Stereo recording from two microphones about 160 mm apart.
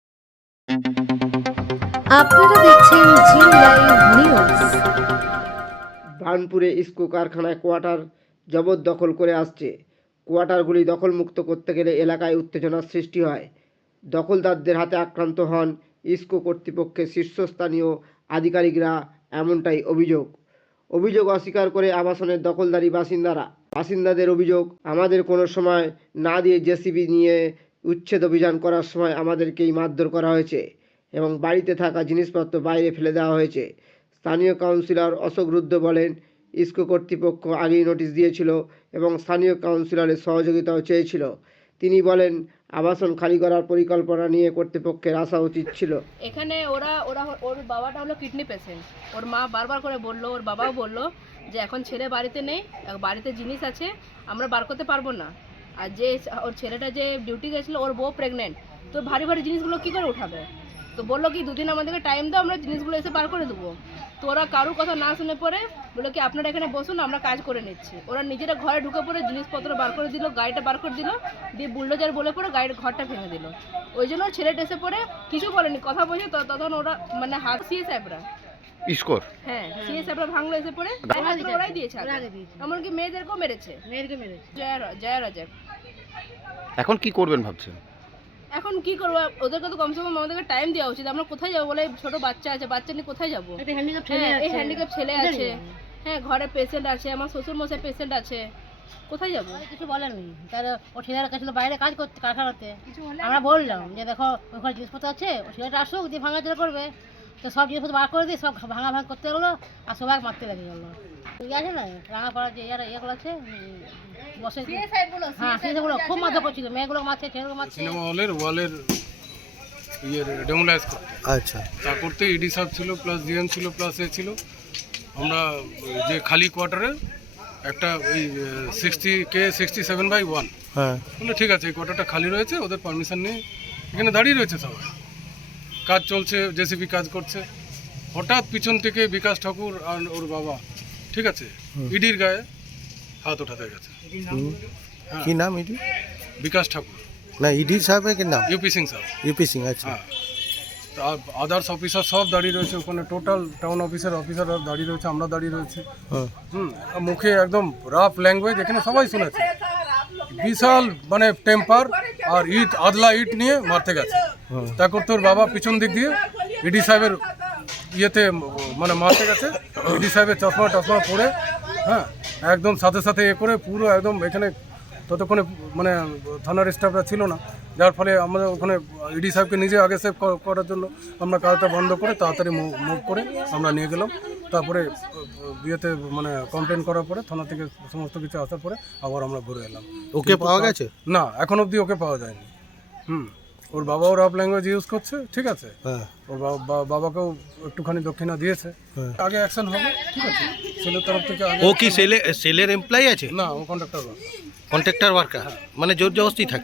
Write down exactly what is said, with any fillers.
আপনারা দেখছেন জি live news. ভানপুরে IISCO কারখানায় কোয়ার্টার জবরদখল করে আসছে। কোয়ার্টারগুলি দখলমুক্ত করতে গেলে এলাকায় উত্তেজনার সৃষ্টি হয়। দখলদারদের হাতে আক্রান্ত হন ইস্কো কর্তৃপক্ষের শীর্ষস্থানীয় আধিকারিকরা, এমনটাই অভিযোগ। অভিযোগ অস্বীকার করে আবাসনের দখলদারি বাসিন্দারা। বাসিন্দাদের অভিযোগ, আমাদের কোনো সময় না দিয়ে জেসিবি নিয়ে উচ্ছেদ অভিযান করার সময় আমাদেরকেই মারধর করা হয়েছে এবং বাড়িতে থাকা জিনিসপত্র বাইরে ফেলে দেওয়া হয়েছে। স্থানীয় কাউন্সিলর অশোক রুদ্র বলেন, ইস্কো কর্তৃপক্ষ আগেই নোটিশ দিয়েছিল এবং স্থানীয় কাউন্সিলরের সহযোগিতাও চেয়েছিল। তিনি বলেন, আবাসন খালি করার পরিকল্পনা নিয়ে কর্তৃপক্ষের আসা উচিত ছিল। এখানে ওরা ওরা ওর বাবাটা হলো কিডনি পেশেন্ট। ওর মা বারবার করে বললো, ওর বাবাও বললো যে এখন ছেলে বাড়িতে নেই, বাড়িতে জিনিস আছে, আমরা বার করতে পারবো না। আর যে ওর ছেলেটা যে ডিউটি গেছিলো, ওর বউ প্রেগনেন্ট, তো ভারী ভারী জিনিসগুলো কী করে উঠাবে? তো বললো কি দুদিন আমাদেরকে টাইম দাও, আমরা জিনিসগুলো এসে বার করে দেবো। তো ওরা কারোর কথা না শুনে পড়ে বললো কি আপনারা এখানে বসুন, আমরা কাজ করে নিচ্ছি। ওরা নিজেরা ঘরে ঢুকে পড়ে জিনিসপত্র বার করে দিল, গাড়িটা বার করে দিল, দিয়ে বুলডোজার বলে পড়ে গাড়ির ঘরটা ভেঙে দিল। ওই জন্য ছেলেটা এসে পড়ে কিছু বলেনি, কথা বলছে। তখন ওরা মানে হাত সিএ সাহেবরা ইস্কোর হ্যাঁ সিএ সাহেবরা ভাঙলো এসে পড়ে, ওরাই দিয়েছে, এমনকি মেয়েদেরকেও মেরেছে। মেয়েদেরকে মেরেছে জয়া জয়া রাজা। এখন কি করবেন ভাবছেন? এখন কি করবো, ওদেরকে তো কমসে কম আমাদেরকে টাইম দেওয়া উচিত। আমরা কোথায় যাবো বলে, ছোট বাচ্চা আছে, বাচ্চা নিয়ে কোথায় যাবো? এই হ্যান্ডিক্যাপ ছেলে আছে, হ্যাঁ ঘরে পেশেন্ট আছে, আমার শ্বশুর মশাই পেশেন্ট আছে, কোথায় যাবো? কিছু বলার নেই। তার ও ছেলেরা কাছে বাইরে কাজ করতে, কারখানাতে। আমরা বললাম যে দেখো ওখানে জিনিসপত্র আছে, ও ছেলেটা আসুক, দিয়ে ভাঙাচোরা করবে। তো সব জিনিসপত্র বার করে দিয়ে সব ভাঙা ভাঙা করতে গেলো, আর সবাই মারতে লেগে গেলো। ইয়ে আছে না রাঙাপাড়া যে ইয়ারা ইয়েগুলো আছে, বসে হ্যাঁ সেগুলো খুব মাথা করছিল, মেয়েগুলো মারছে, ছেলেগুলো মারছে। সিনেমা হলের ওয়ালের ইয়ে ডেমোলাইজ করতে, আচ্ছা তা করতে ইডি সাহেব ছিল, প্লাস জিএম ছিল, প্লাস এ ছিল। আমরা যে খালি কোয়ার্টারে একটা ওই sixty K sixty seven by one হ্যাঁ বলে ঠিক আছে, এই কোয়ার্টারটা খালি রয়েছে, ওদের পারমিশন নেই, এখানে দাঁড়িয়ে রয়েছে, সবাই কাজ চলছে, জেসিবি কাজ করছে। হঠাৎ পিছন থেকে বিকাশ ঠাকুর আর ওর বাবা, ঠিক আছে, ইডির গায়ে হাত উঠাতে গেছে। কি নাম ইডি? বিকাশ ঠাকুর না, ইডি সাহেবের কি নাম? ইউপি সিং সাহেব। ইউপি সিং, আচ্ছা। হ্যাঁ, আদার্স অফিসার সব দাঁড়িয়ে রয়েছে ওখানে, টোটাল টাউন অফিসার অফিসার দাঁড়িয়ে রয়েছে, আমরা দাঁড়িয়ে রয়েছি। হুম মুখে একদম রাফ ল্যাঙ্গুয়েজ, এখানে সবাই শুনেছে। বিশাল মানে টেম্পার আর ইট, আদলা ইট নিয়ে মারতে গেছে। তারপর তোর বাবা পিছন দিক দিয়ে ইডি সাহেবের ইয়েতে মানে মারতে গেছে। ইডি সাহেবের চশমা টশমা পরে হ্যাঁ একদম সাথে সাথে এ করে পুরো একদম, এখানে ততক্ষণে মানে থানার স্টাফরা ছিল না, যার ফলে আমরা ওখানে ইডি সাহেবকে নিজে আগে সেভ করার জন্য আমরা কাজটা বন্ধ করে তাড়াতাড়ি মুভ করে আমরা নিয়ে গেলাম। তারপরে বিয়েতে মানে কমপ্লেন করার পরে থানা থেকে সমস্ত কিছু আসার পরে আবার আমরা ঘুরে এলাম। ওকে পাওয়া গেছে না, এখন অবধি ওকে পাওয়া যায়নি। হুম ওর বাবাও রাফ ল্যাঙ্গুয়েজ ইউজ করছে, ঠিক আছে, ওর বাবাকেও একটুখানি দক্ষিণা দিয়েছে। আগে অ্যাকশন হবে, ঠিক আছে, ছেলের তরফ থেকে। ও কি সেলে সেলের এমপ্লয়ি আছে? না, ও কন্ট্রাক্টর কন্ট্রাক্টর ওয়ার্কার, মানে জোর জবরদস্তি থাকে।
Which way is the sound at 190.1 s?
15° left (ahead or behind).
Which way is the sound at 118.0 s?
10° right (ahead or behind).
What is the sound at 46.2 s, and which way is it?
A woman's voice, 40° left (ahead or behind).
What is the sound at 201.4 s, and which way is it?
Speech, centre (ahead or behind).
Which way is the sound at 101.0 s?
40° left (ahead or behind).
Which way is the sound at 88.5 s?
30° left (ahead or behind).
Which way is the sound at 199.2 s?
40° right (ahead or behind).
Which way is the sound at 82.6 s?
30° left (ahead or behind).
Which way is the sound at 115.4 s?
35° left (ahead or behind).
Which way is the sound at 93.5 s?
50° right (ahead or behind).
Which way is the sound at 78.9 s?
10° left (ahead or behind).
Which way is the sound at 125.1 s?
5° right (ahead or behind).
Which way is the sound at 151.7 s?
5° left (ahead or behind).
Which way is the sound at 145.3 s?
10° right (ahead or behind).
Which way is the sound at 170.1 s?
10° right (ahead or behind).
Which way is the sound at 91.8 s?
25° left (ahead or behind).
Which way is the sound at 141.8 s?
20° right (ahead or behind).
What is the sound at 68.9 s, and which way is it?
A woman's voice, 35° left (ahead or behind).